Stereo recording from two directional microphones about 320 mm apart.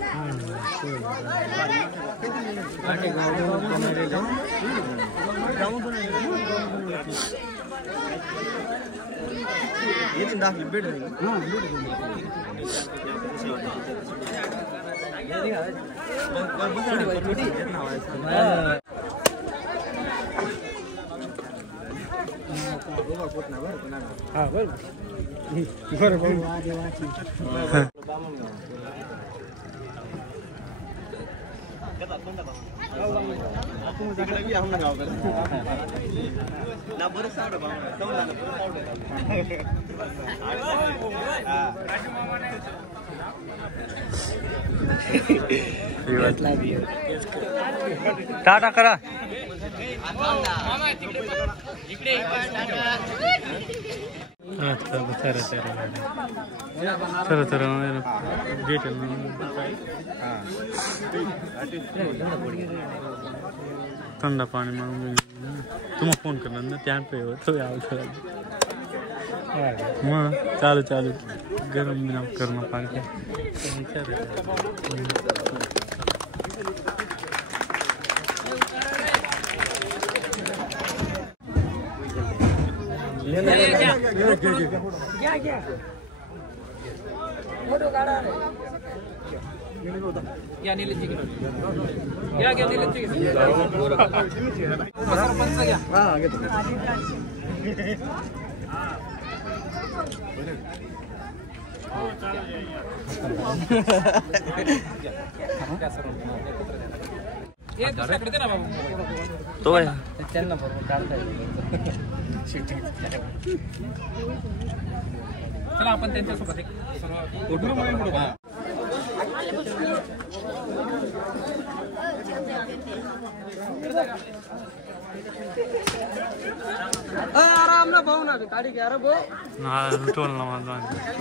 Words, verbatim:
ये दिन दाखिल बेड है हां बेड है छोटी जितना है हां बोल घर बोल आदिवासी तिकडे बी आम्हाला गाव करत ना बरं साडा बाबा तवला ना पुरा पावडे हां राजू मामाने टाटा करा मामा तिकडे इकडे टाटा हां तर तर तर तर गेट हां ठंडा पानी में तुम फोन करना ना त्यान पे हो तो आओ चला हां चालू चालू गरम बिना करना पानी के क्या क्या फोटो काढा या नीलजी के या क्या नीलजी के सरपंच घ्या हां आगे हो चालू ये दुसऱ्याकडे दे ना बाबू तो आहे त्यांना बरोबर काढता येईल चला आपण त्यांच्या सोबत एक सर्व फोटो मध्ये फोटो बघा आराम ना भाऊ ना गाड़ी के अरे वो ना टोल ना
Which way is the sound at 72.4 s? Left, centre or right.
Centre.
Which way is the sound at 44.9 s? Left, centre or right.
Right.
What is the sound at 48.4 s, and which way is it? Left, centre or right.
Speech, centre.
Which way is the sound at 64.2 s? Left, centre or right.
Centre.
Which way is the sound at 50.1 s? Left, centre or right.
Centre.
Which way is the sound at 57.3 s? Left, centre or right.
Centre.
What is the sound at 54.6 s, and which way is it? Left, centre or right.
Speech, right.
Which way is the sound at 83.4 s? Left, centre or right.
Right.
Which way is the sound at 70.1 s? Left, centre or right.
Centre.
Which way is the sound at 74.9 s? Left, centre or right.
Right.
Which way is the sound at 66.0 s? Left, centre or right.
Centre.